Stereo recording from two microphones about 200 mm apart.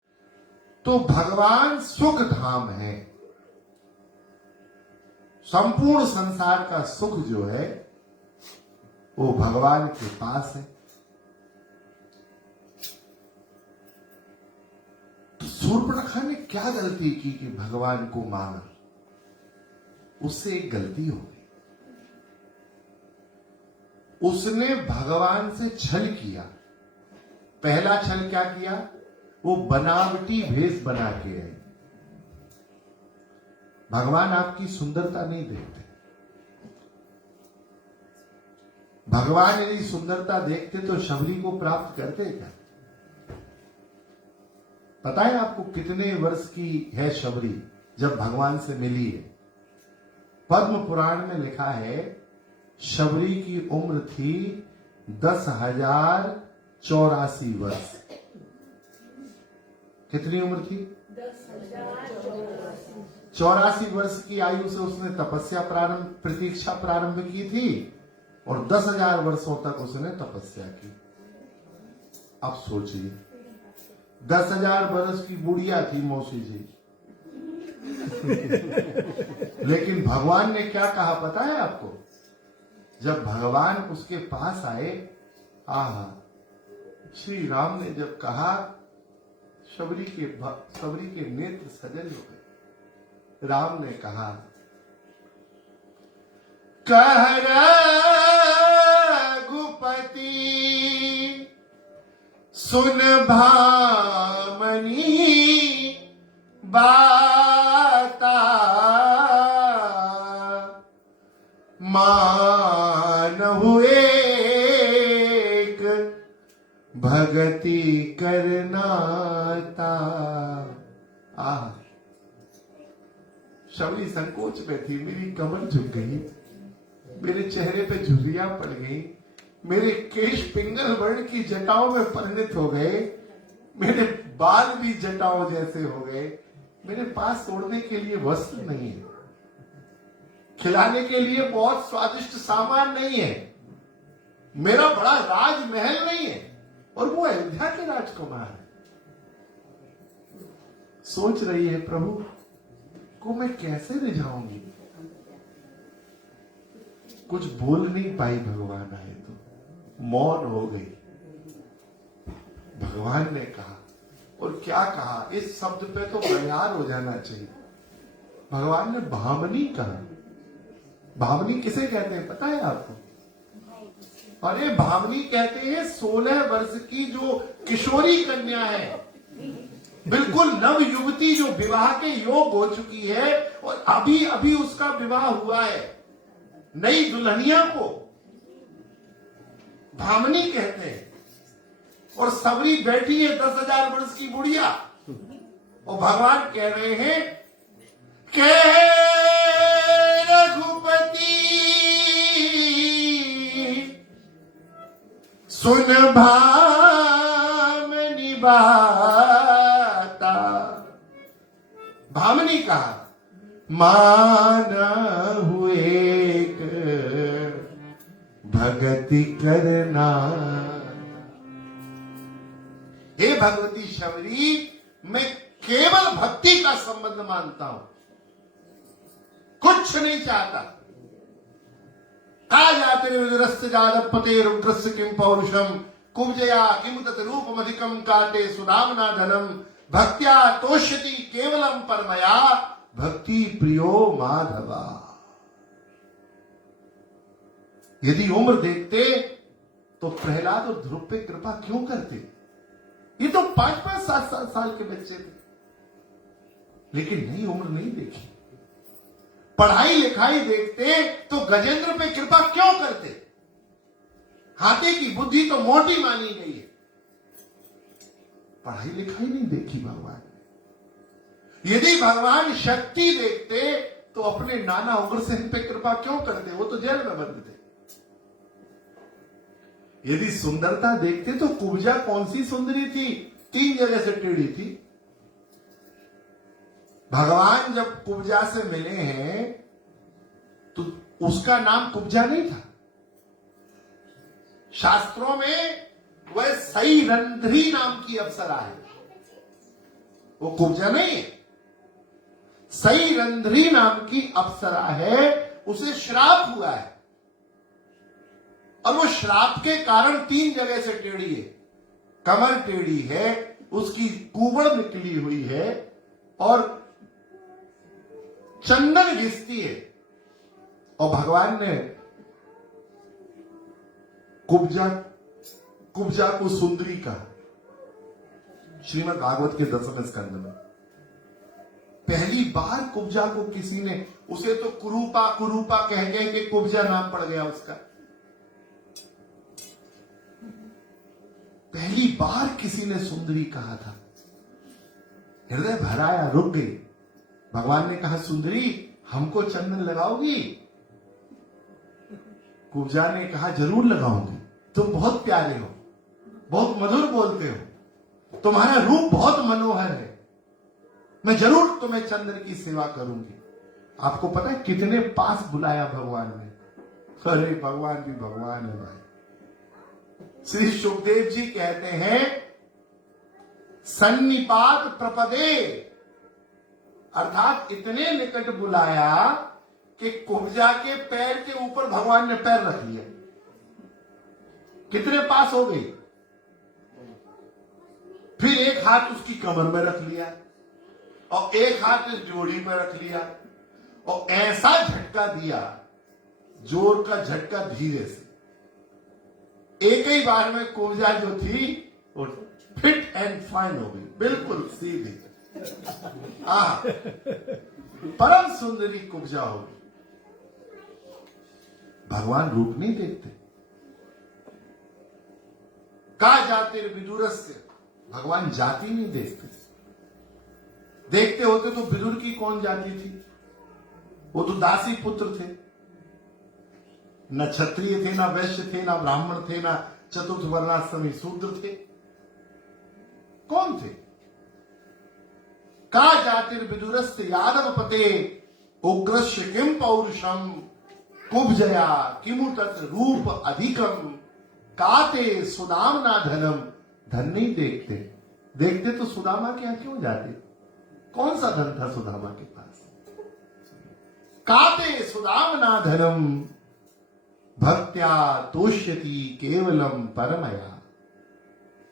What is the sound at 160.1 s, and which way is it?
A man's voice, 25° right (ahead or behind).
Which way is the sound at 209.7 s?
25° right (ahead or behind).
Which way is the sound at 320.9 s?
25° right (ahead or behind).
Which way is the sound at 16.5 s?
25° right (ahead or behind).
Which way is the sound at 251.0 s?
25° right (ahead or behind).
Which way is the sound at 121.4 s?
25° right (ahead or behind).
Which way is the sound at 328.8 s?
25° right (ahead or behind).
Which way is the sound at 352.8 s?
25° right (ahead or behind).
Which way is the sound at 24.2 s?
25° right (ahead or behind).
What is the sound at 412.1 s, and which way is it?
A man's voice, 25° right (ahead or behind).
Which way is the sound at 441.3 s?
25° right (ahead or behind).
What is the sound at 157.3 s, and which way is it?
A man's voice, 25° right (ahead or behind).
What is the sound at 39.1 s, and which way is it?
A man's voice, 25° right (ahead or behind).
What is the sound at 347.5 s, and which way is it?
A man's voice, 25° right (ahead or behind).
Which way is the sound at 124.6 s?
25° right (ahead or behind).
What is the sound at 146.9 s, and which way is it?
A man's voice, 25° right (ahead or behind).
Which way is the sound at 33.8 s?
25° right (ahead or behind).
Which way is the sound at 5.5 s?
25° right (ahead or behind).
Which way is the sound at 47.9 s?
25° right (ahead or behind).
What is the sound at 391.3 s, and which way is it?
Speech, 25° right (ahead or behind).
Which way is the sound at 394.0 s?
25° right (ahead or behind).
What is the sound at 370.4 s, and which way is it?
Speech, 25° right (ahead or behind).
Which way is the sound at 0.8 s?
25° right (ahead or behind).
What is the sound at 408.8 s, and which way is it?
A man's voice, 25° right (ahead or behind).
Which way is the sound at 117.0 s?
25° right (ahead or behind).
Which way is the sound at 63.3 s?
25° right (ahead or behind).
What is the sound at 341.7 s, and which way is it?
A man's voice, 20° right (ahead or behind).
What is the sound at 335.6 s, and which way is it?
A man's voice, 25° right (ahead or behind).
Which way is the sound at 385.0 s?
25° right (ahead or behind).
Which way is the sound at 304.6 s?
25° right (ahead or behind).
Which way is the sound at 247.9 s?
25° right (ahead or behind).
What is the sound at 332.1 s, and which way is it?
A man's voice, 25° right (ahead or behind).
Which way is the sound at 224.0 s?
25° right (ahead or behind).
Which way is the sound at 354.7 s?
25° right (ahead or behind).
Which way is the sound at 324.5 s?
25° right (ahead or behind).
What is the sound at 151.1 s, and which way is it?
A man's voice, 25° right (ahead or behind).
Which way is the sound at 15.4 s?
25° right (ahead or behind).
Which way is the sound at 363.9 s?
25° right (ahead or behind).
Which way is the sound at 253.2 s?
25° right (ahead or behind).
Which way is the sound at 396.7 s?
25° right (ahead or behind).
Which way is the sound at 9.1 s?
25° right (ahead or behind).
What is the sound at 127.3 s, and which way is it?
A man's voice, 25° right (ahead or behind).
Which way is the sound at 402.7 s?
25° right (ahead or behind).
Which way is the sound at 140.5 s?
25° right (ahead or behind).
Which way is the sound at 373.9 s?
25° right (ahead or behind).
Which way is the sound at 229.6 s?
25° right (ahead or behind).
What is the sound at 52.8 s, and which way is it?
A man's voice, 25° right (ahead or behind).